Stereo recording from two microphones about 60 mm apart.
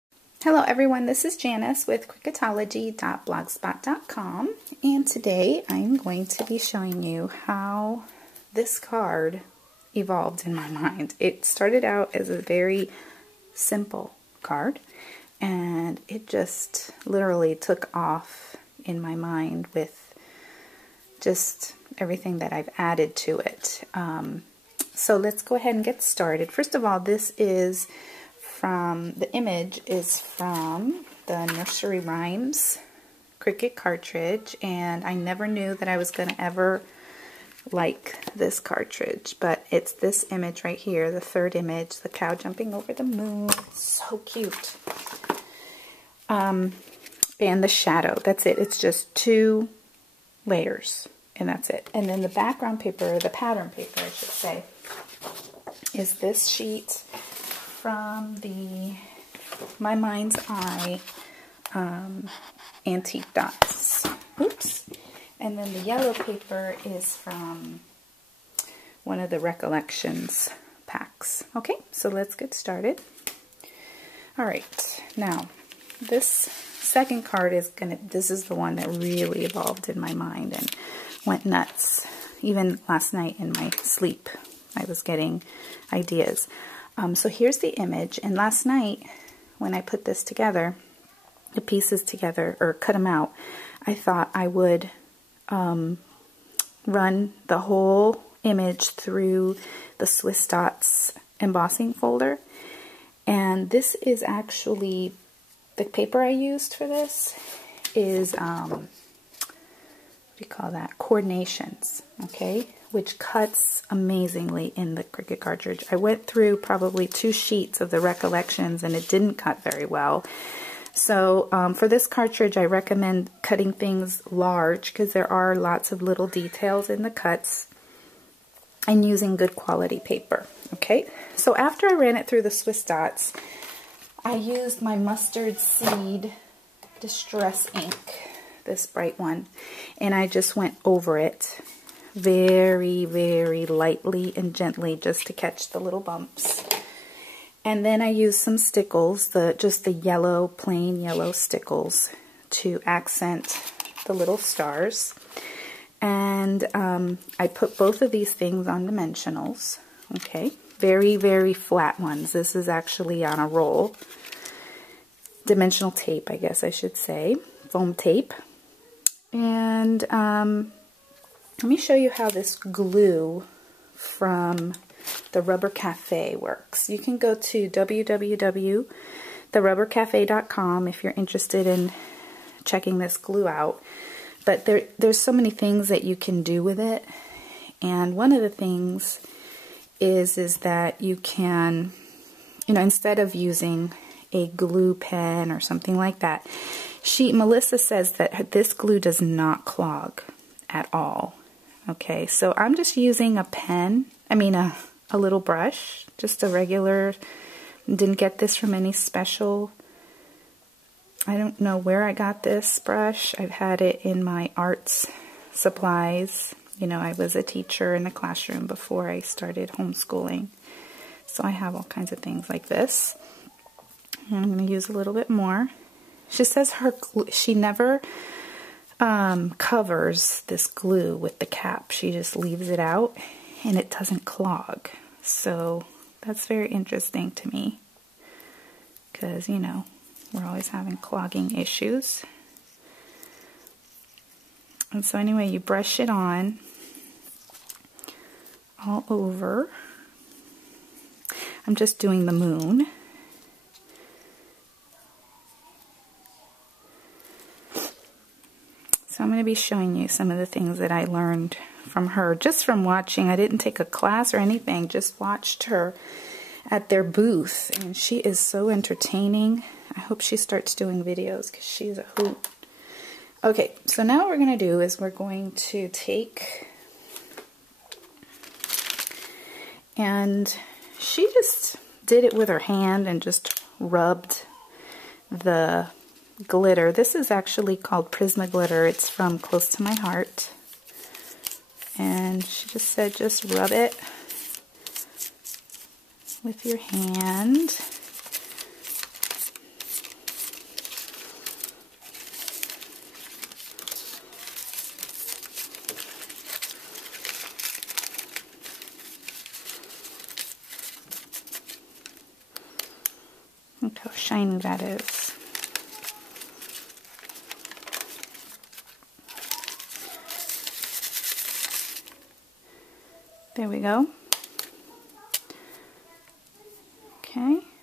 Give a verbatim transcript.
Hello everyone, this is Janice with Cricketology dot blogspot dot com, and today I'm going to be showing you how this card evolved in my mind. It started out as a very simple card, and it just literally took off in my mind with just everything that I've added to it. Um, so let's go ahead and get started. First of all, this is from, the image is from the Nursery Rhymes Cricket cartridge, and I never knew that I was going to ever like this cartridge, but it's this image right here, the third image, the cow jumping over the moon. So cute. Um, and the shadow, that's it. It's just two layers, and that's it. And then the background paper, the pattern paper, I should say, is this sheet from the My Mind's Eye um, Antique Dots. Oops. And then the yellow paper is from one of the Recollections packs. Okay, so let's get started. All right, now this second card is gonna, this is the one that really evolved in my mind and went nuts. Even last night in my sleep, I was getting ideas. Um, so here's the image, and last night when I put this together, the pieces together, or cut them out, I thought I would um, run the whole image through the Swiss Dots embossing folder. And this is actually, the paper I used for this is, um, what do you call that? Coordinations, okay? Which cuts amazingly in the Cricut cartridge. I went through probably two sheets of the Recollections and it didn't cut very well. So um, for this cartridge, I recommend cutting things large because there are lots of little details in the cuts, and using good quality paper. Okay, so after I ran it through the Swiss Dots, I used my Mustard Seed Distress ink, this bright one, and I just went over it very, very lightly and gently just to catch the little bumps. And then I used some stickles, the just the yellow, plain yellow stickles to accent the little stars. And um, I put both of these things on dimensionals, okay? Very, very flat ones. This is actually on a roll. Dimensional tape, I guess I should say. Foam tape. And um, let me show you how this glue from the Rubber Cafe works. You can go to w w w dot the rubber cafe dot com if you're interested in checking this glue out. But there, there's so many things that you can do with it. And one of the things is, is that you can, you know, instead of using a glue pen or something like that, she, Melissa says that this glue does not clog at all. Okay, so I'm just using a pen, I mean a, a little brush, just a regular, didn't get this from any special, I don't know where I got this brush. I've had it in my arts supplies. You know, I was a teacher in the classroom before I started homeschooling. So I have all kinds of things like this. And I'm going to use a little bit more. She says her she never um, covers this glue with the cap. She just leaves it out and it doesn't clog. So that's very interesting to me because, you know, we're always having clogging issues. And so anyway, you brush it on all over. I'm just doing the moon. So I'm going to be showing you some of the things that I learned from her, just from watching. I didn't take a class or anything, just watched her at their booth. And she is so entertaining. I hope she starts doing videos because she's a hoot. Okay, so now what we're going to do is we're going to take, and she just did it with her hand and just rubbed the glitter. This is actually called Prismaglitter. It's from Close to My Heart. And she just said just rub it with your hand. Look how shiny that is. There we go. Okay,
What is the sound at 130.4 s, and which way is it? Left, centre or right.
Speech, left.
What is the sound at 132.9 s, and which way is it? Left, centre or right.
Speech, centre.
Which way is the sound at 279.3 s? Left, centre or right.
Left.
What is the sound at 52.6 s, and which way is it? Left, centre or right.
Speech, left.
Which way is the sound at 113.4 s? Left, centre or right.
Left.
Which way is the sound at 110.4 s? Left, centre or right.
Centre.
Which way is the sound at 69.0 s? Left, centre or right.
Centre.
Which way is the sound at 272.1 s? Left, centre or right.
Right.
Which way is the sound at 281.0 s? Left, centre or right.
Left.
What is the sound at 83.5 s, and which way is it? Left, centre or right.
Speech, centre.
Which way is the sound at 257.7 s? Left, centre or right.
Right.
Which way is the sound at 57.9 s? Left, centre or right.
Left.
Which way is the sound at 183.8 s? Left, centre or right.
Right.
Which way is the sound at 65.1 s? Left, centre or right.
Left.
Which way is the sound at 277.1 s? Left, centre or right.
Left.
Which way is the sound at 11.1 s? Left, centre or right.
Centre.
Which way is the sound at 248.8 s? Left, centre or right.
Right.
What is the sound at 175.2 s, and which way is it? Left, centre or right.
Speech, centre.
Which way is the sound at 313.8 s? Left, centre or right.
Left.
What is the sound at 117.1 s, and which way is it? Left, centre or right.
Speech, left.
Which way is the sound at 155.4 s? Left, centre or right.
Centre.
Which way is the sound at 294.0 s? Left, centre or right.
Centre.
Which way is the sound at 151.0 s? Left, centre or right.
Centre.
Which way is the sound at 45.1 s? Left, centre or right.
Right.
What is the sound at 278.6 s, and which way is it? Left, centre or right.
Crumpling, centre.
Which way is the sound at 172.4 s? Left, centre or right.
Right.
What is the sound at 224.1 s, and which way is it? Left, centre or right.
Speech, right.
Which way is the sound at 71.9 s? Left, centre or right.
Left.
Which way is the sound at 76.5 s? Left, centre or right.
Centre.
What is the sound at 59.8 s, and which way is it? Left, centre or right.
Speech, centre.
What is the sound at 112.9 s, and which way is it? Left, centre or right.
Speech, left.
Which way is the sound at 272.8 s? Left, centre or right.
Right.